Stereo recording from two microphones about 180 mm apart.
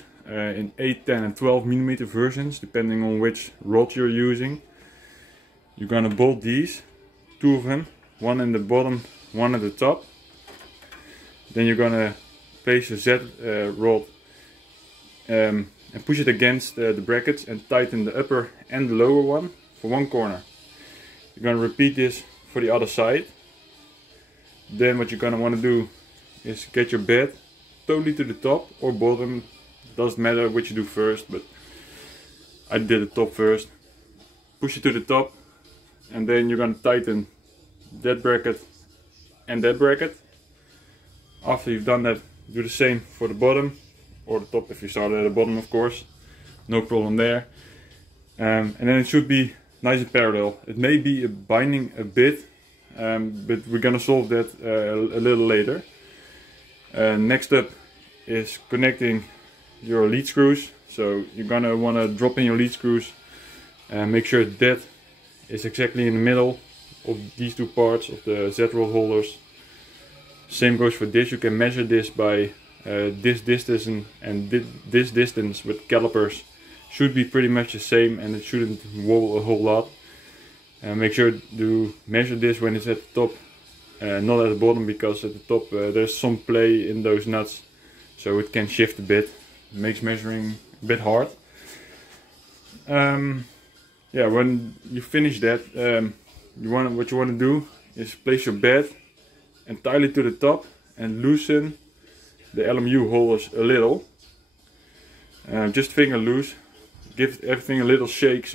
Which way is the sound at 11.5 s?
10° right (ahead or behind).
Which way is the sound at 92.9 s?
10° right (ahead or behind).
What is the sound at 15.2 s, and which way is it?
Speech, 10° right (ahead or behind).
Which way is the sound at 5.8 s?
25° right (ahead or behind).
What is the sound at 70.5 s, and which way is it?
Speech, 5° right (ahead or behind).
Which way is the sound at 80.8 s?
5° right (ahead or behind).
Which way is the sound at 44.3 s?
5° right (ahead or behind).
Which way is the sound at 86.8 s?
10° right (ahead or behind).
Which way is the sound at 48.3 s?
10° right (ahead or behind).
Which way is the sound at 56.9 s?
20° right (ahead or behind).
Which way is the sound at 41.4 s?
5° right (ahead or behind).